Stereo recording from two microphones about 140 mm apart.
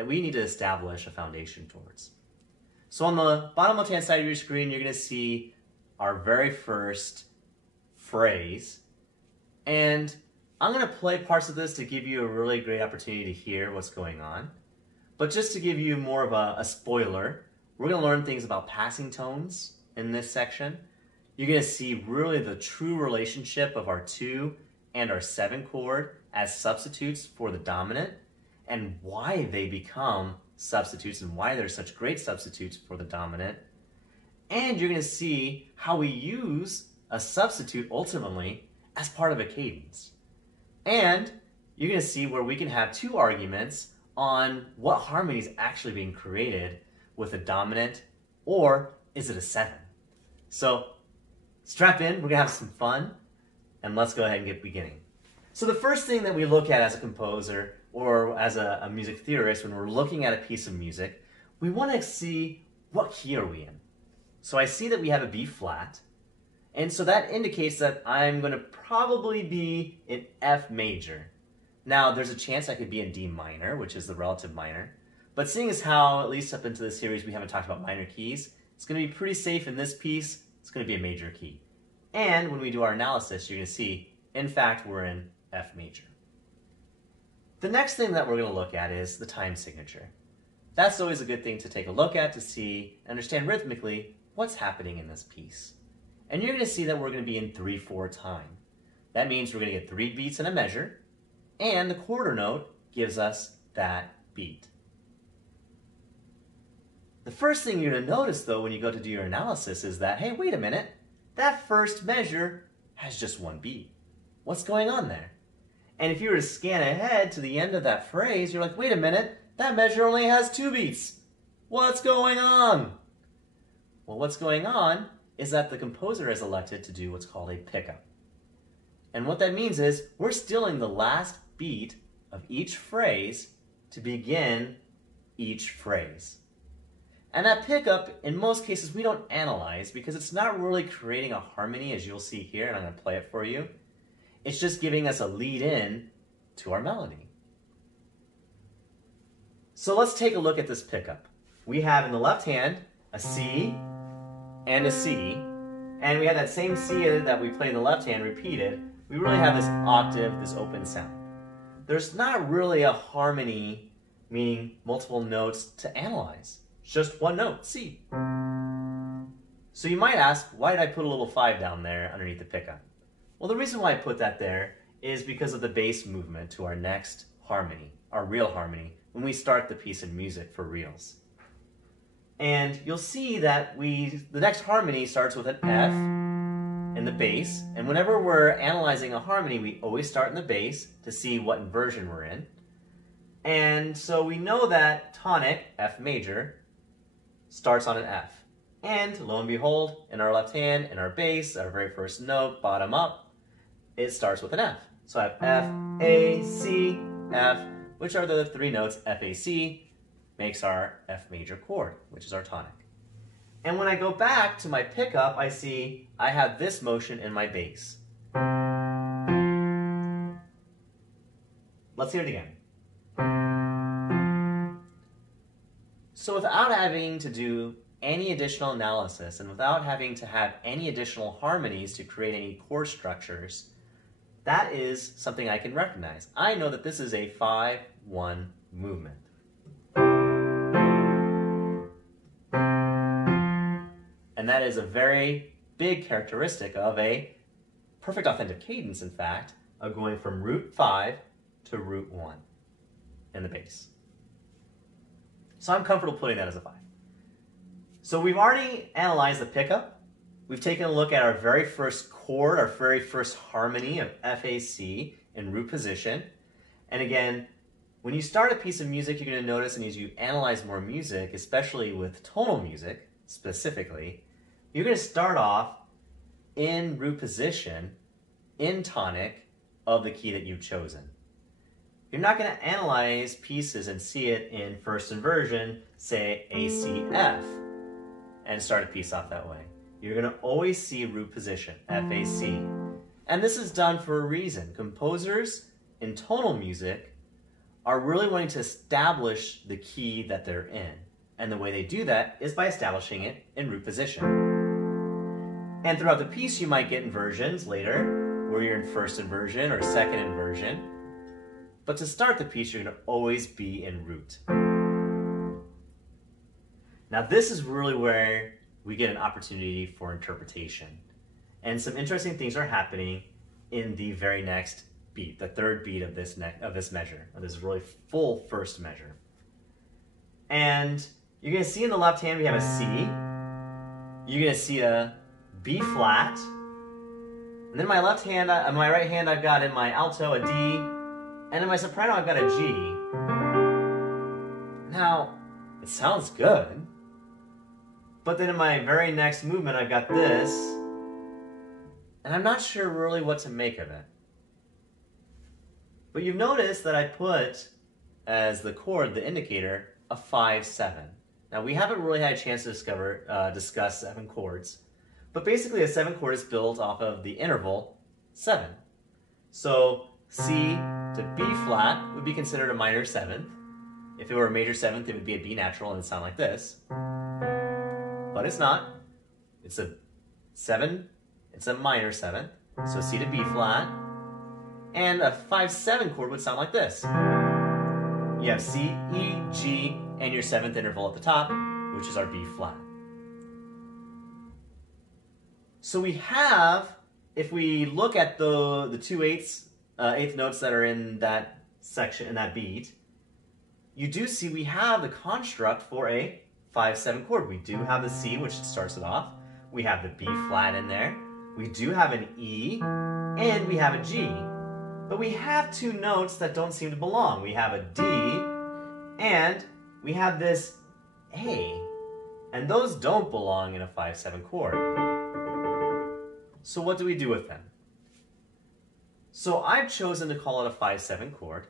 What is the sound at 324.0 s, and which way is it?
Speech, 30° right (ahead or behind).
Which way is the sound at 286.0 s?
25° right (ahead or behind).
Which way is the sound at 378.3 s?
30° right (ahead or behind).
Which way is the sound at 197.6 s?
25° right (ahead or behind).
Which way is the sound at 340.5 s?
5° left (ahead or behind).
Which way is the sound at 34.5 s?
25° right (ahead or behind).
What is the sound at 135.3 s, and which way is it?
Speech, 30° right (ahead or behind).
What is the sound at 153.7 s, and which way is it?
Music, 5° left (ahead or behind).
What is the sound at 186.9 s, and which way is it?
Speech, 30° right (ahead or behind).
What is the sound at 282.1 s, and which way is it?
Speech, 25° right (ahead or behind).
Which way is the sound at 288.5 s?
30° right (ahead or behind).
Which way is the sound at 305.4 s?
25° right (ahead or behind).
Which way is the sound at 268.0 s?
25° right (ahead or behind).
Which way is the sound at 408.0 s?
25° right (ahead or behind).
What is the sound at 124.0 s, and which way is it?
Speech, 30° right (ahead or behind).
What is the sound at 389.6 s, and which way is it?
Speech, 30° right (ahead or behind).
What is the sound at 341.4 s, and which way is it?
Speech, 25° right (ahead or behind).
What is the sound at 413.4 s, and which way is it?
Speech, 25° right (ahead or behind).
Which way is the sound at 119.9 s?
30° right (ahead or behind).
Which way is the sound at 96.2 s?
30° right (ahead or behind).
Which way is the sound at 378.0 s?
10° right (ahead or behind).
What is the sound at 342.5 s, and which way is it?
Speech, 10° left (ahead or behind).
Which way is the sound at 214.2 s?
30° right (ahead or behind).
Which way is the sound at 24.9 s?
30° right (ahead or behind).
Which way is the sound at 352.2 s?
35° right (ahead or behind).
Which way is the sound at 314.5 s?
10° right (ahead or behind).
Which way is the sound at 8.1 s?
30° right (ahead or behind).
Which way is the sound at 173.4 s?
30° right (ahead or behind).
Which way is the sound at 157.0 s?
30° right (ahead or behind).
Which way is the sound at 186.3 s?
15° left (ahead or behind).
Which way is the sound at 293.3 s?
30° right (ahead or behind).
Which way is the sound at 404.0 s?
30° right (ahead or behind).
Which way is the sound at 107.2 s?
25° right (ahead or behind).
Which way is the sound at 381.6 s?
30° right (ahead or behind).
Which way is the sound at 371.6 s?
35° right (ahead or behind).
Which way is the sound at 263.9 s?
25° right (ahead or behind).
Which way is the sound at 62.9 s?
30° right (ahead or behind).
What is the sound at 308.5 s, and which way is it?
Speech, 35° right (ahead or behind).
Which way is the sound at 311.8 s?
30° right (ahead or behind).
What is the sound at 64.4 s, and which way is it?
Speech, 30° right (ahead or behind).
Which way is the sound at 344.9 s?
30° right (ahead or behind).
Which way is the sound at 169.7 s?
25° right (ahead or behind).